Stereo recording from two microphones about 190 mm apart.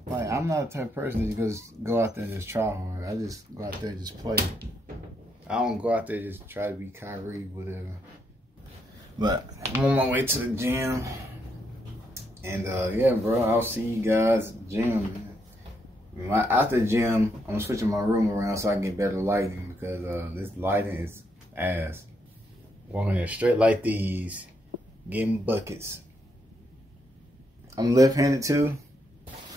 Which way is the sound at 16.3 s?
10° right (ahead or behind).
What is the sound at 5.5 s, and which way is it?
Speech, 5° right (ahead or behind).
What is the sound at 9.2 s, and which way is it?
Speech, 20° right (ahead or behind).